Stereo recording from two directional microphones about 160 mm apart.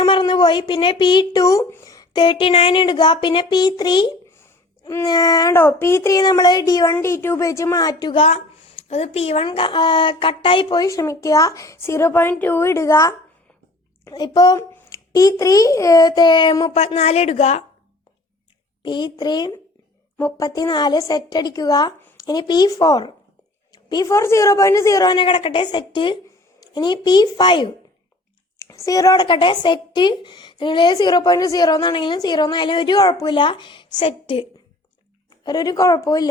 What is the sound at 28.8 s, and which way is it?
A woman's voice, 20° left (ahead or behind).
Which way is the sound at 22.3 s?
25° left (ahead or behind).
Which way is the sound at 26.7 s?
25° left (ahead or behind).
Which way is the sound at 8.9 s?
40° left (ahead or behind).